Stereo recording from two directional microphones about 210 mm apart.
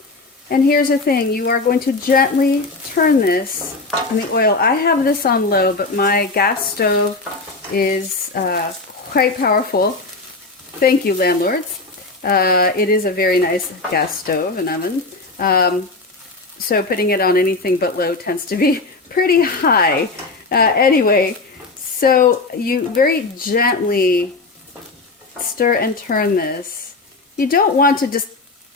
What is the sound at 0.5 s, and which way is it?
Speech, 45° left (ahead or behind).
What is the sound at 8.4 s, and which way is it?
Speech, 45° left (ahead or behind).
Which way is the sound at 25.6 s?
45° left (ahead or behind).